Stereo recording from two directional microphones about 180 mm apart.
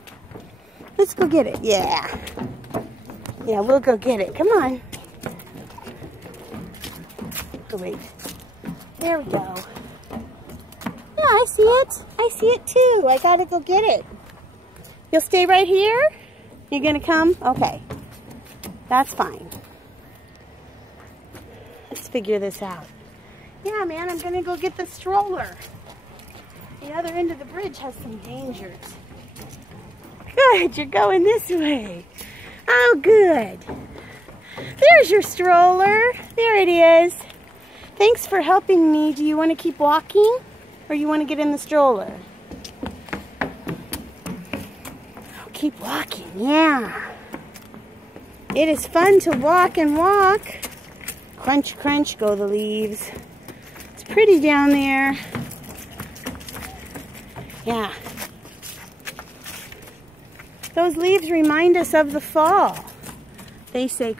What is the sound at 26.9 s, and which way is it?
A woman's voice, 10° right (ahead or behind).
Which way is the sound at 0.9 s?
20° right (ahead or behind).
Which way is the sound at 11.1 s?
20° right (ahead or behind).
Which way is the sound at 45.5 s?
5° right (ahead or behind).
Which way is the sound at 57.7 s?
Centre (ahead or behind).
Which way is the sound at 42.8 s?
10° right (ahead or behind).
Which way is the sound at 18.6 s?
10° right (ahead or behind).